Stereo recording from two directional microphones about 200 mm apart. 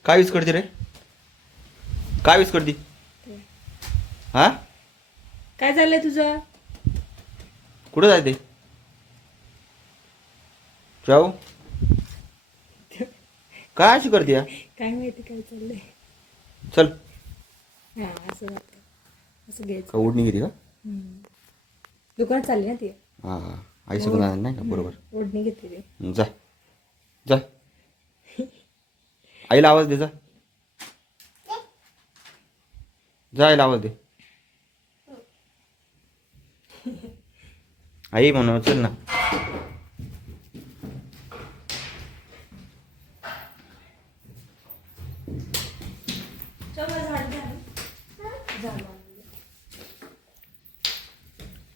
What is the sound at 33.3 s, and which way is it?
Speech, 10° right (ahead or behind).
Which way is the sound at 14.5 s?
35° left (ahead or behind).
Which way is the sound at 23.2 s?
Centre (ahead or behind).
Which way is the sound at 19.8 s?
5° left (ahead or behind).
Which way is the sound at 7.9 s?
10° right (ahead or behind).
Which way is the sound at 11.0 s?
10° right (ahead or behind).